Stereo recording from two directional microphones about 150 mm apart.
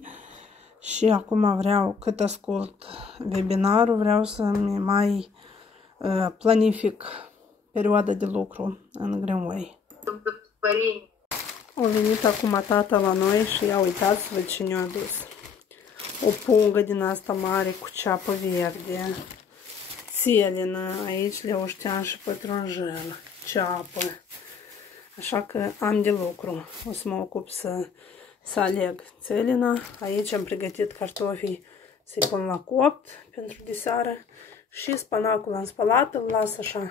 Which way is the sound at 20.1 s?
15° left (ahead or behind).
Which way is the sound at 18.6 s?
20° left (ahead or behind).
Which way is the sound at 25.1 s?
15° left (ahead or behind).